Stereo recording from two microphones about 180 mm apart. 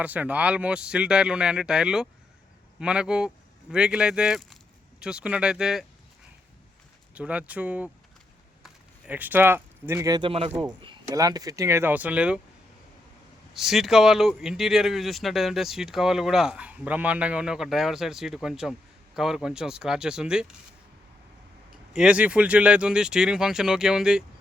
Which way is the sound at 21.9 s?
5° right (ahead or behind).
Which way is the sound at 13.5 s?
Centre (ahead or behind).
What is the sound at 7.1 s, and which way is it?
Speech, 5° right (ahead or behind).